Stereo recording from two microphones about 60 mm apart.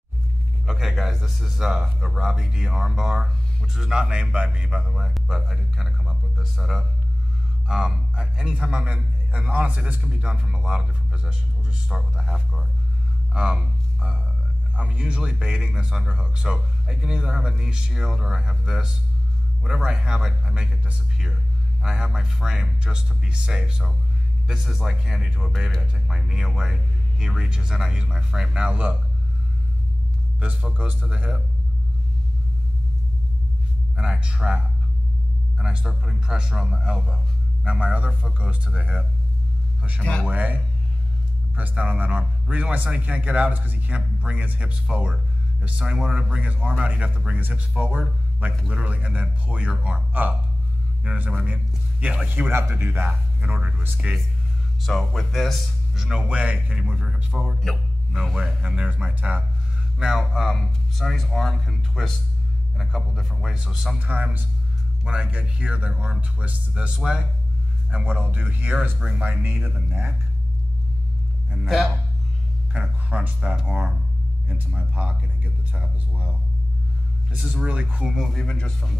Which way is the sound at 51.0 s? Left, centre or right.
Right.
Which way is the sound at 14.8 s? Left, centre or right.
Centre.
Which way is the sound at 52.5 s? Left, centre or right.
Right.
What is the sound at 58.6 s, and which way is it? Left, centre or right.
A man's voice, right.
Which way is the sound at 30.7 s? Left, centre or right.
Right.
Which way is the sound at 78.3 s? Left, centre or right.
Centre.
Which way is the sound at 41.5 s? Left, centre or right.
Right.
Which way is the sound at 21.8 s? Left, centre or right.
Centre.